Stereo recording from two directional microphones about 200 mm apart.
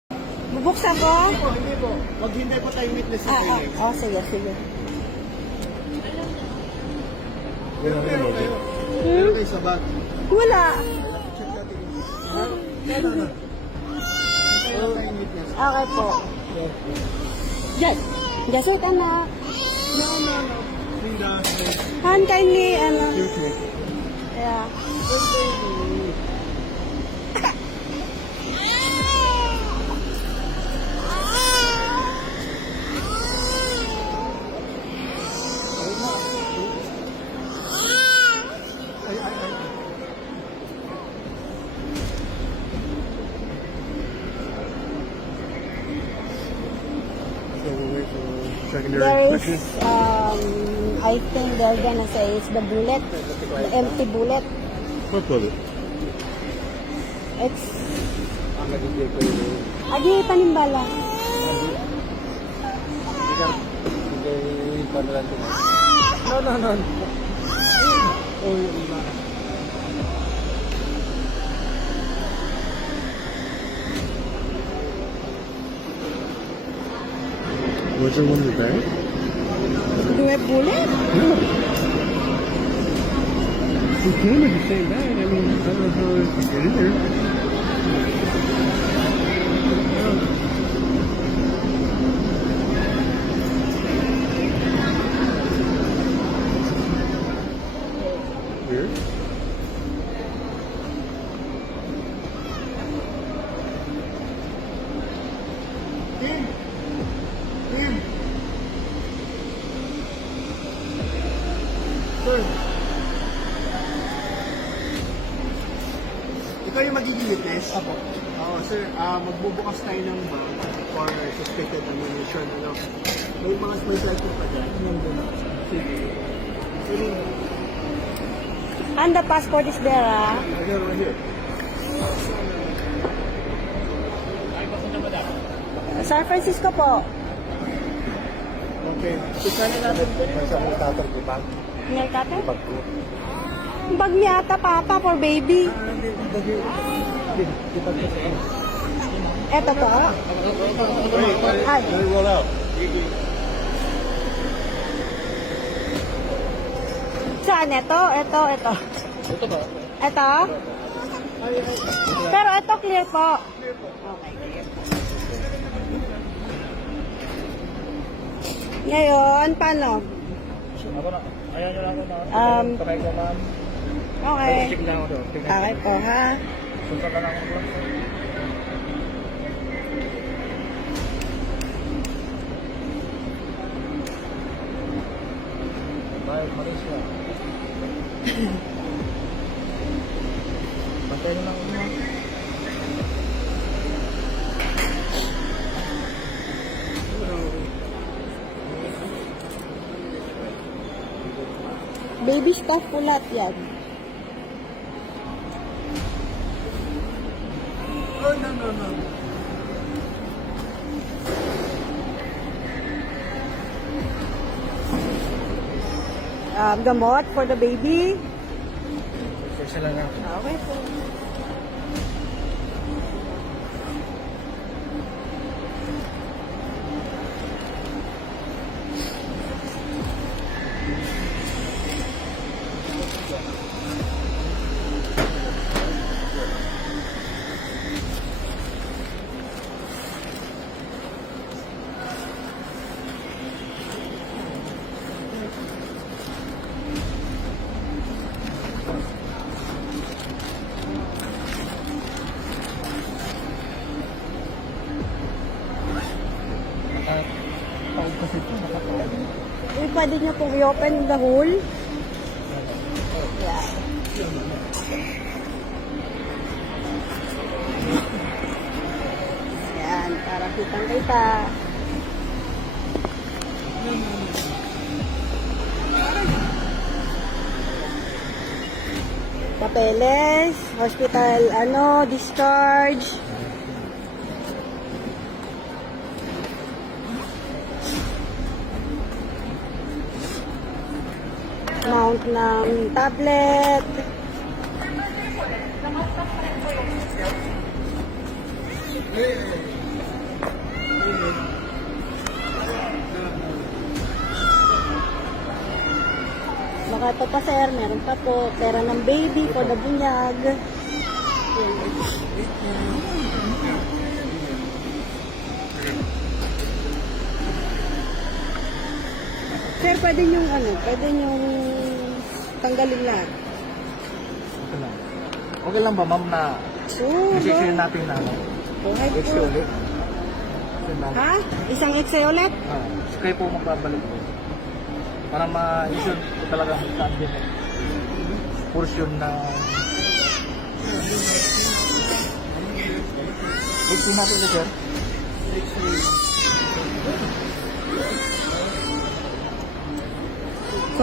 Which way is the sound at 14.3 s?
20° left (ahead or behind).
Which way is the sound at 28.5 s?
30° left (ahead or behind).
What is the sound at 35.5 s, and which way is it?
Vehicle, 15° left (ahead or behind).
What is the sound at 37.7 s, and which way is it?
Baby cry, 25° left (ahead or behind).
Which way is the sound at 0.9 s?
30° left (ahead or behind).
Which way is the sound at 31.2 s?
5° left (ahead or behind).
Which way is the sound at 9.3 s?
15° left (ahead or behind).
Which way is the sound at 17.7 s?
25° left (ahead or behind).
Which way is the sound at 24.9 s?
20° left (ahead or behind).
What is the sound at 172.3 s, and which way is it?
Speech, 30° left (ahead or behind).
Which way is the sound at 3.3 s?
40° left (ahead or behind).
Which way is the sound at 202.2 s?
25° left (ahead or behind).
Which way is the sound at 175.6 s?
45° left (ahead or behind).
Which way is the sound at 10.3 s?
40° left (ahead or behind).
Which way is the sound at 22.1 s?
30° left (ahead or behind).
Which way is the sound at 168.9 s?
35° left (ahead or behind).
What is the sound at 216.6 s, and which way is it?
Speech, 10° right (ahead or behind).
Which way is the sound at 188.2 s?
35° left (ahead or behind).